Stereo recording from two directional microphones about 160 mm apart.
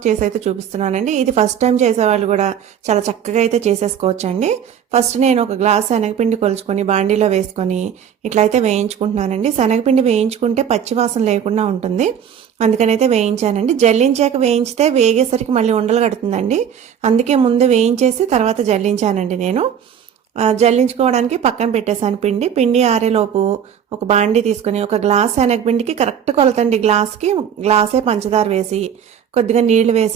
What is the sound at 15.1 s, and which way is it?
A woman's voice, 45° right (ahead or behind).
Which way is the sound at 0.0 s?
50° right (ahead or behind).